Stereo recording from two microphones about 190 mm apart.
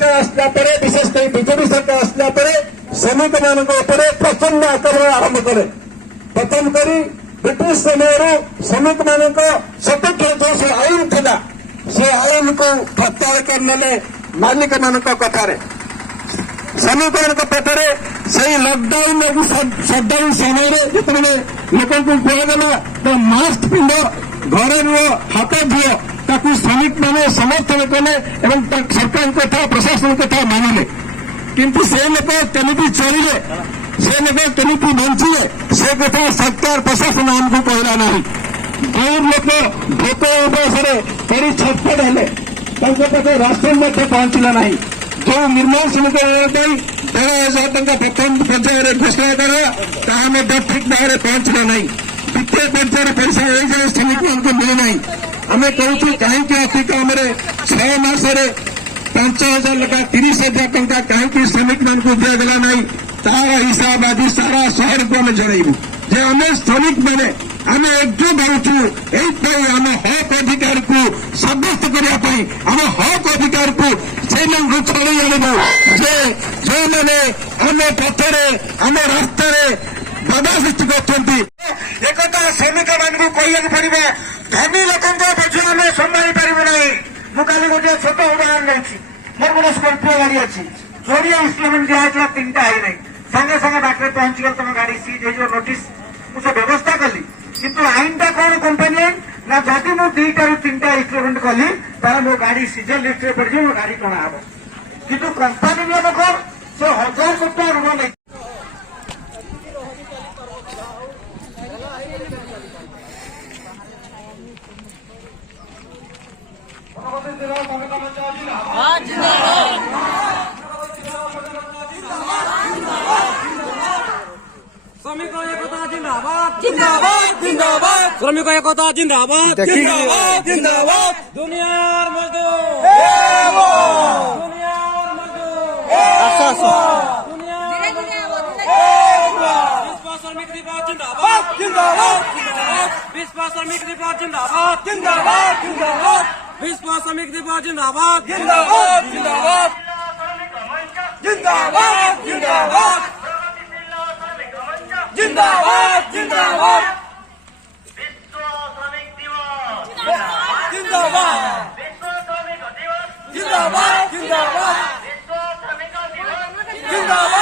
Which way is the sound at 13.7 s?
50° left (ahead or behind).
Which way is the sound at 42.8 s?
45° left (ahead or behind).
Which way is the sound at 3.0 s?
15° left (ahead or behind).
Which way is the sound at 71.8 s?
60° right (ahead or behind).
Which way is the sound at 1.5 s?
15° left (ahead or behind).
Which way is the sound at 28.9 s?
55° left (ahead or behind).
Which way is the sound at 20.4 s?
35° left (ahead or behind).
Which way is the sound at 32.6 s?
25° left (ahead or behind).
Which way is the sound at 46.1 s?
60° right (ahead or behind).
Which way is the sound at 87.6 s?
55° right (ahead or behind).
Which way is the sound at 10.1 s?
35° left (ahead or behind).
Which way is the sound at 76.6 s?
55° right (ahead or behind).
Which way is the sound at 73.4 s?
60° right (ahead or behind).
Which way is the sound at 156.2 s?
15° left (ahead or behind).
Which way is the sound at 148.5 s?
Centre (ahead or behind).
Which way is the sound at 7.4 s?
10° left (ahead or behind).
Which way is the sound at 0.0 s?
55° left (ahead or behind).